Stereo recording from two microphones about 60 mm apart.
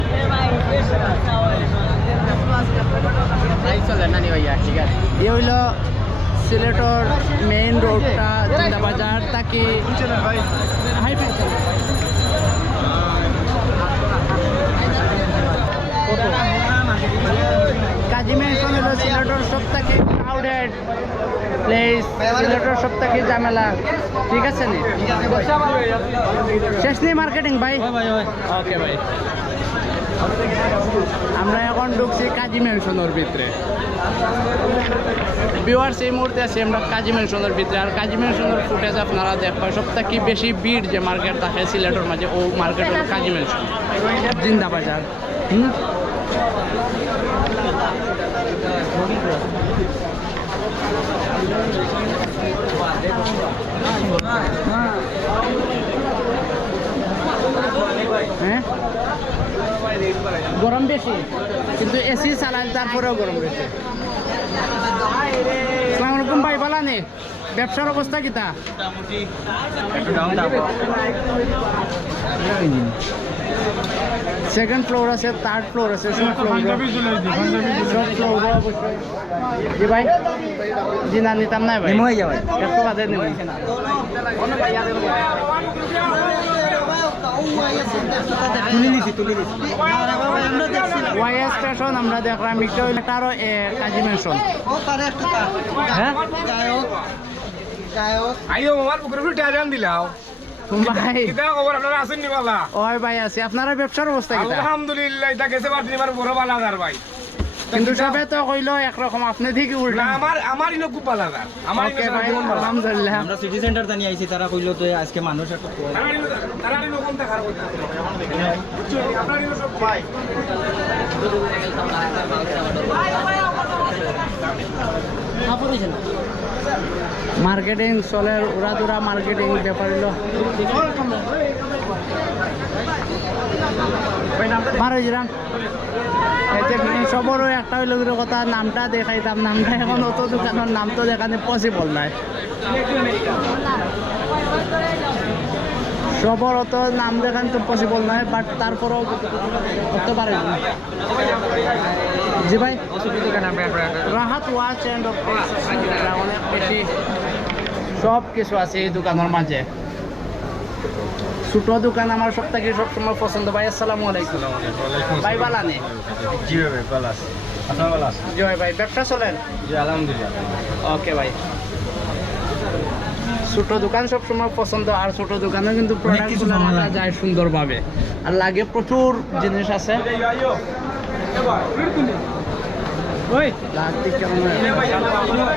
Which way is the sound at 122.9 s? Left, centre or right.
Centre.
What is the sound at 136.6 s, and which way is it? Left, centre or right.
A man's voice, left.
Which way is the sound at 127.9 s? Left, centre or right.
Left.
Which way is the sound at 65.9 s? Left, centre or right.
Left.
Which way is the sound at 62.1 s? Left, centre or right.
Left.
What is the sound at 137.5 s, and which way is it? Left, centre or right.
A man's voice, left.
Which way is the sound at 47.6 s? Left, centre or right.
Centre.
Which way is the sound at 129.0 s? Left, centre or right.
Left.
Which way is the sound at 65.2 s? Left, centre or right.
Right.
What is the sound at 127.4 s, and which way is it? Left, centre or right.
Speech, left.